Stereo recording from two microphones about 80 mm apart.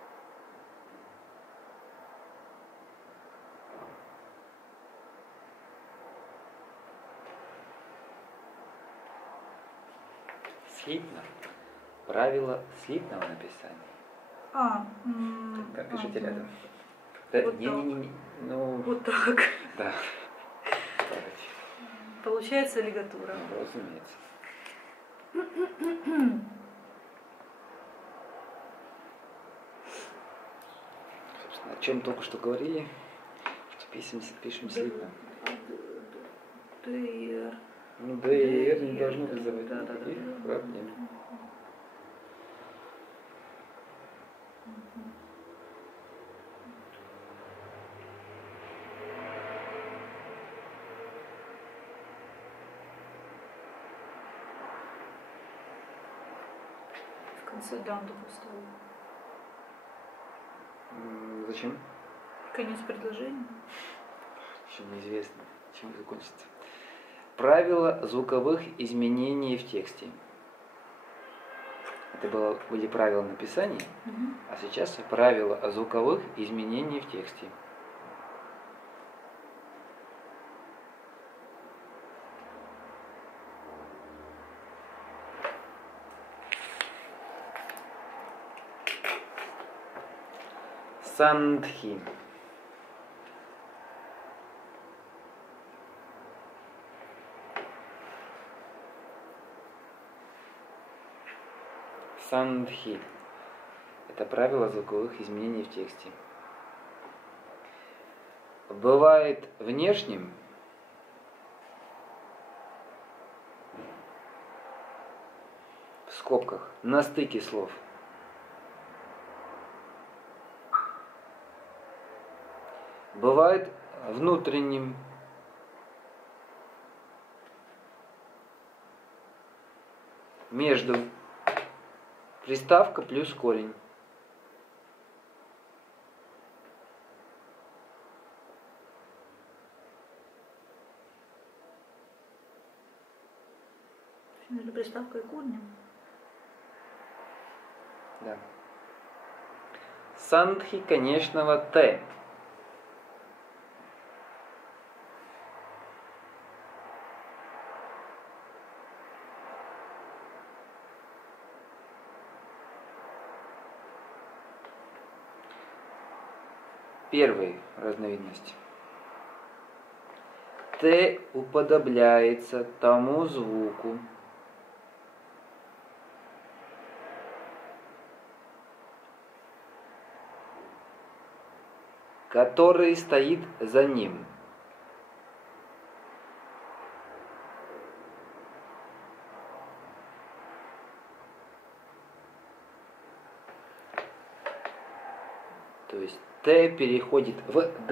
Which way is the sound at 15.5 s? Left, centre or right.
Centre.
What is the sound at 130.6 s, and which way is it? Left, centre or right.
Speech, centre.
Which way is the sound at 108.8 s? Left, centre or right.
Centre.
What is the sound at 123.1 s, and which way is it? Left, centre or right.
Speech, centre.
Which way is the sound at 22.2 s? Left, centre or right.
Centre.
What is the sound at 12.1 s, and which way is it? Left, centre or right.
Speech, centre.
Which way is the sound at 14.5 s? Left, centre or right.
Centre.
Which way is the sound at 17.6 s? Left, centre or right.
Centre.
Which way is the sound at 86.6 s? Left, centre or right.
Right.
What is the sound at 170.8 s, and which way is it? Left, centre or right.
Speech, centre.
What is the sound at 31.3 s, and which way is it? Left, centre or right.
Speech, right.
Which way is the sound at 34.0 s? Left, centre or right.
Centre.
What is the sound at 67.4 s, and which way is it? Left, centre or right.
Speech, centre.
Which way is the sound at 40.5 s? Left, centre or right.
Centre.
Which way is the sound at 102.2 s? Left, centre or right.
Right.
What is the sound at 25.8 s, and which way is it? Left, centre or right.
Hoot, centre.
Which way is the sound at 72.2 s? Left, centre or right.
Centre.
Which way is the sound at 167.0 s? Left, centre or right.
Centre.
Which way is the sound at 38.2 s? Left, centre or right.
Right.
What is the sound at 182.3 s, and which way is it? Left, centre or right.
Speech, centre.